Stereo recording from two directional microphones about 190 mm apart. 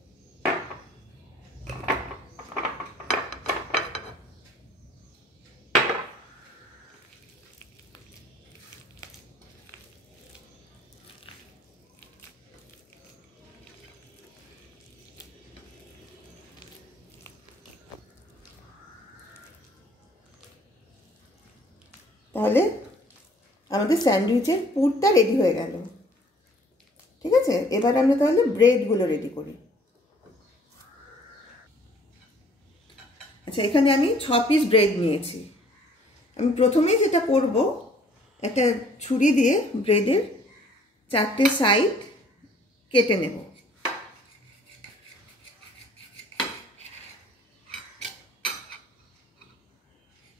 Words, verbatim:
তাহলে আমাদের স্যান্ডউইচের পুরটা রেডি হয়ে গেল। ঠিক আছে, এবার আমরা তাহলে ব্রেডগুলো রেডি করি। আচ্ছা, এখানে আমি ছ পিস ব্রেড নিয়েছি। আমি প্রথমেই যেটা করব, একটা ছুরি দিয়ে ব্রেডের চারটে সাইড কেটে নেব।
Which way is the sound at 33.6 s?
25° left (ahead or behind).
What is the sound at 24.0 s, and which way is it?
A woman's voice, 20° left (ahead or behind).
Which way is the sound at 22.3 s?
10° left (ahead or behind).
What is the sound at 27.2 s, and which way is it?
A woman's voice, 20° left (ahead or behind).